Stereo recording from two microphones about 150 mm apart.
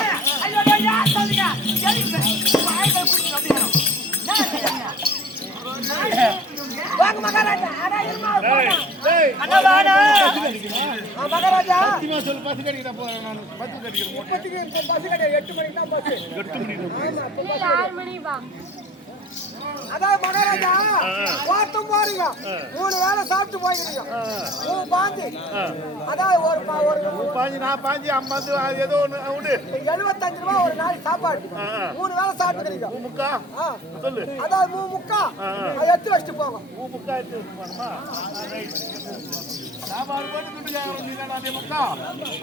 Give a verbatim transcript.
ஐயோ யார் சொல்லுங்க வாங்க மகாராஜா அடா இருமா அண்ணா வாடா மகாராஜா சத்தியமா சொல்ல பஸ் கடிக்கிற போறேன் நான் பஸ் கடிக்கிறேன் முப்பதுக்கு பஸ் கடிய எட்டு மணிக்கு தான் பஸ் எட்டு மணிக்கு ஆமா ஆறு மணி வா அதான் மகாராஜா வாட்டும் பாருங்க மூணு வேளை சாப்பிட்டு போயிடுங்க மூ பாஞ்சி அதான் ஒரு ஒரு பாஞ்சி நான் பாஞ்சி ஐம்பது ஏதோ ஒன்று எழுபத்தஞ்சு ரூபா ஒரு நாள் சாப்பாடு மூணு வேளை சாப்பிட்டுக்கிறீங்க மூ முக்கா சொல்லு அதான் மூ முக்கா அதை எடுத்து வச்சுட்டு போங்க மூ முக்கா எடுத்து வச்சுட்டு போகணுமா சாப்பாடு போட்டு முக்கா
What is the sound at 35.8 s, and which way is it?
A woman's voice, 30° left (ahead or behind).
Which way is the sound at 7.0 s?
15° left (ahead or behind).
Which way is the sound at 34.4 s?
30° left (ahead or behind).